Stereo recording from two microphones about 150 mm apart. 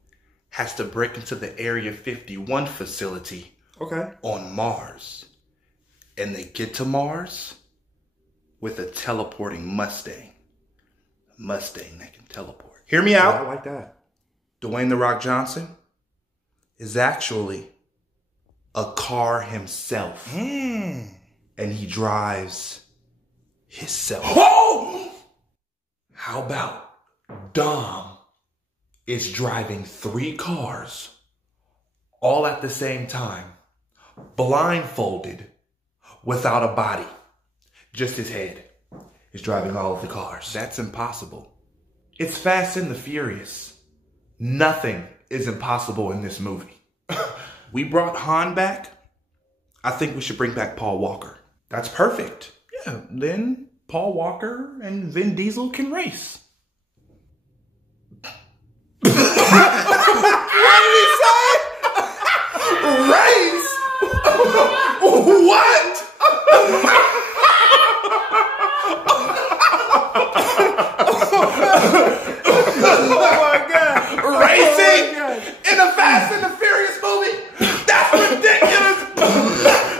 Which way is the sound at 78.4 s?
10° left (ahead or behind).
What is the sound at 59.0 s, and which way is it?
Cough, 15° right (ahead or behind).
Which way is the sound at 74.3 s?
10° right (ahead or behind).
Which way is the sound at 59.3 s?
Centre (ahead or behind).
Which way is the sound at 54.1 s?
20° right (ahead or behind).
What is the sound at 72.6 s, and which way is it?
Chuckle, centre (ahead or behind).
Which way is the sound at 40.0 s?
5° right (ahead or behind).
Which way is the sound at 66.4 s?
5° right (ahead or behind).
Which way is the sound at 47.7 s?
10° left (ahead or behind).